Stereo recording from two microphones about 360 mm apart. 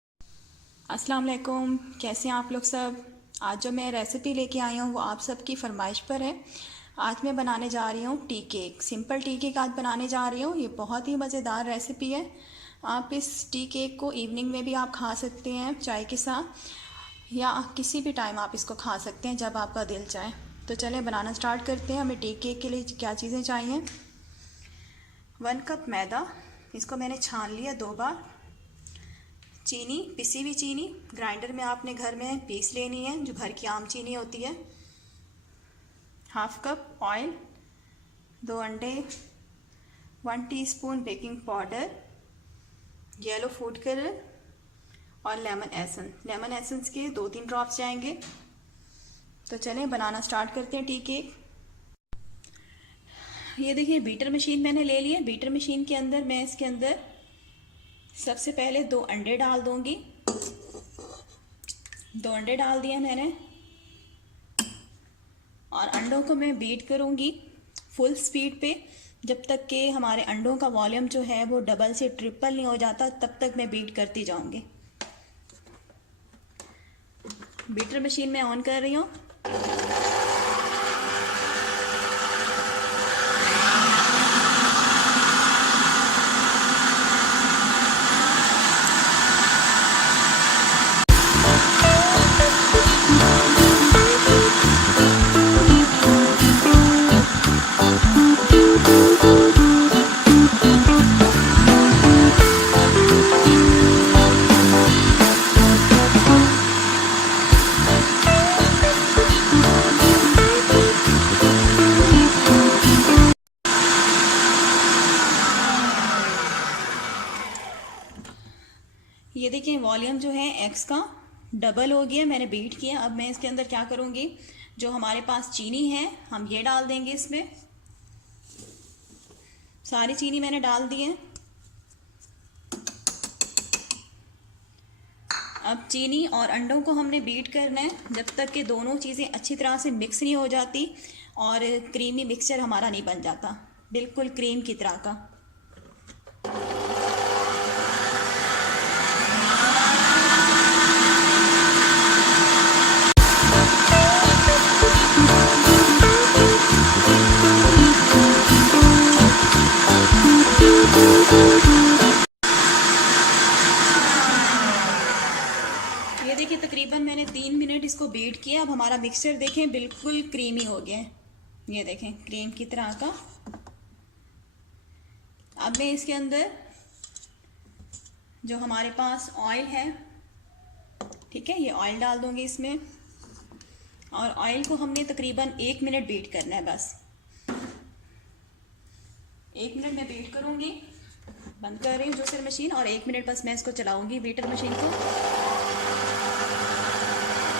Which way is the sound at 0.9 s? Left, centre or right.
Centre.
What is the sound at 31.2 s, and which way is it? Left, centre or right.
A woman's voice, centre.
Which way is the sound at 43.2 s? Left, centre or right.
Centre.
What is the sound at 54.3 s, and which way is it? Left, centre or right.
Speech, left.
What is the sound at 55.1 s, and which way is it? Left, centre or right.
A woman's voice, left.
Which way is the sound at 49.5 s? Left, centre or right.
Centre.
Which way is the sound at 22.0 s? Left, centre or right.
Centre.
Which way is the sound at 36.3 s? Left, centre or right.
Centre.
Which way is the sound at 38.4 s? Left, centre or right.
Centre.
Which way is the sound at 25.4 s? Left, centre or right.
Centre.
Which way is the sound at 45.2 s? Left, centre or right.
Centre.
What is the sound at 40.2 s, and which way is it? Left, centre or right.
A woman's voice, centre.